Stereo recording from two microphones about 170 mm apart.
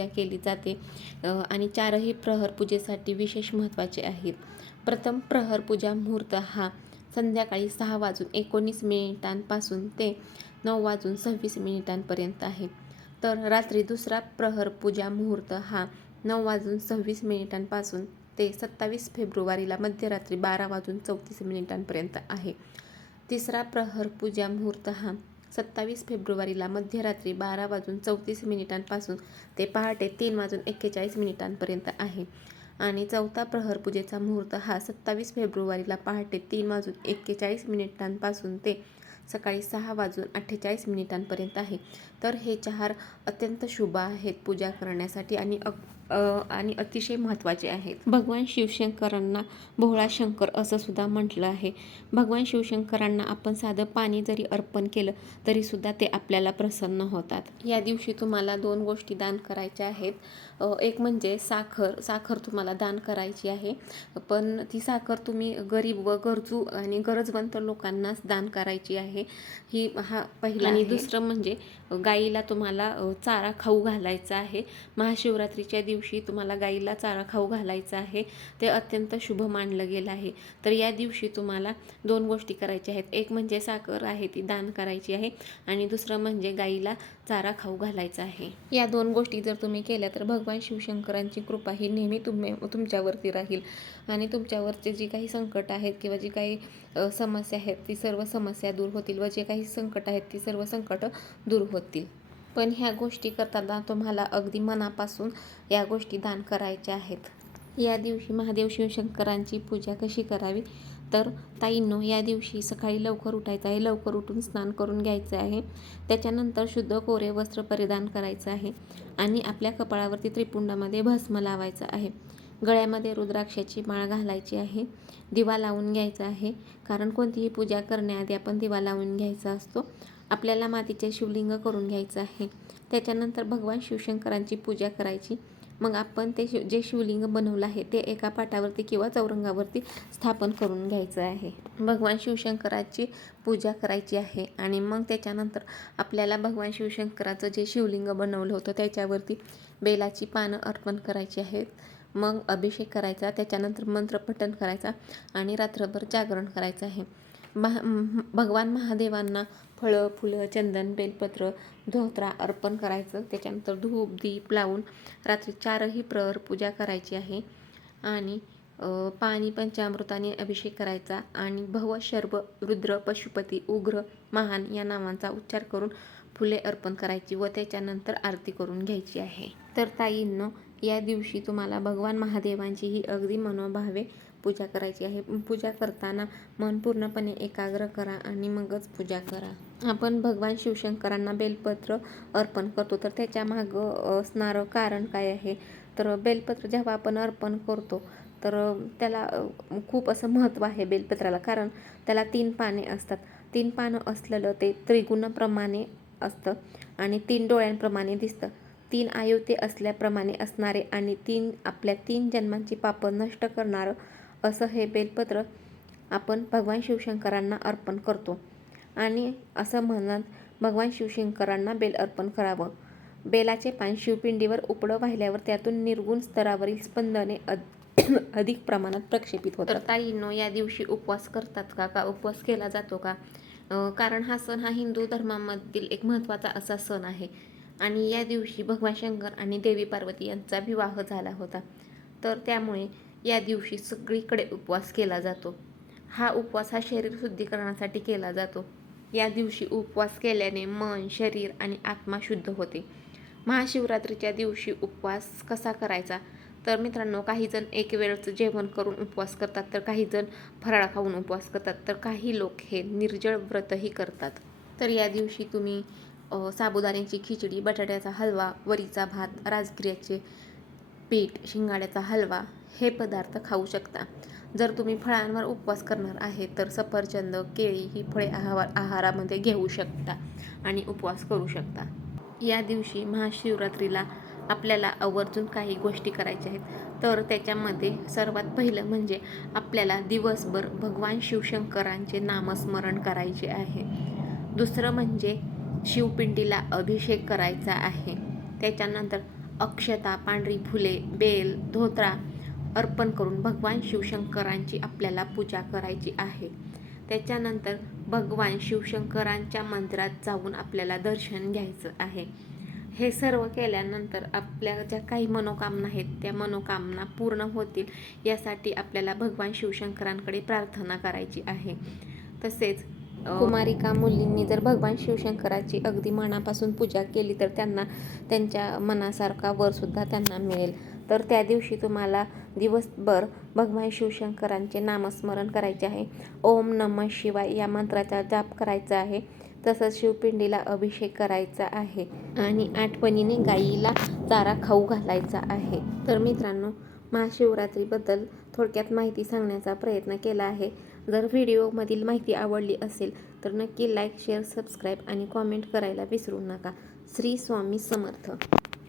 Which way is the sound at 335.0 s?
15° left (ahead or behind).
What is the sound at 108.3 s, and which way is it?
A woman's voice, 35° left (ahead or behind).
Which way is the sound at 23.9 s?
20° left (ahead or behind).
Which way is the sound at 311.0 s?
10° left (ahead or behind).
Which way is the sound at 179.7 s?
20° left (ahead or behind).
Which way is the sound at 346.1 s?
20° left (ahead or behind).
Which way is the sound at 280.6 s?
10° left (ahead or behind).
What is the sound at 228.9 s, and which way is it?
A woman's voice, 30° left (ahead or behind).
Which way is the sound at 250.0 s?
5° left (ahead or behind).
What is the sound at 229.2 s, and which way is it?
A woman's voice, 15° left (ahead or behind).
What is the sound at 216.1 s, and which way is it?
Speech, 10° left (ahead or behind).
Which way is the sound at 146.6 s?
10° left (ahead or behind).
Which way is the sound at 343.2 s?
25° left (ahead or behind).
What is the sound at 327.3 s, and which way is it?
A woman's voice, 10° left (ahead or behind).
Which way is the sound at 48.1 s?
35° left (ahead or behind).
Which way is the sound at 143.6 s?
20° left (ahead or behind).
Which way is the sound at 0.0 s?
35° left (ahead or behind).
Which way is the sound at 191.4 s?
15° left (ahead or behind).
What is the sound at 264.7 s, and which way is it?
A woman's voice, 25° left (ahead or behind).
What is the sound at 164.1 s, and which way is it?
A woman's voice, 20° left (ahead or behind).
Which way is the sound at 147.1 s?
20° left (ahead or behind).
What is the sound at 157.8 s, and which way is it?
A woman's voice, 15° left (ahead or behind).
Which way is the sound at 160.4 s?
35° left (ahead or behind).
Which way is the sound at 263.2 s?
Centre (ahead or behind).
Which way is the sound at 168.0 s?
20° left (ahead or behind).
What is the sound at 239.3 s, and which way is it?
A woman's voice, 20° left (ahead or behind).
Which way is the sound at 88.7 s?
20° left (ahead or behind).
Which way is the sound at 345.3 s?
Centre (ahead or behind).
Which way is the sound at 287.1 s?
15° left (ahead or behind).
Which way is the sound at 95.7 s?
20° left (ahead or behind).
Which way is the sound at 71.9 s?
35° left (ahead or behind).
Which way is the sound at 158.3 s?
25° left (ahead or behind).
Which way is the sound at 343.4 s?
35° left (ahead or behind).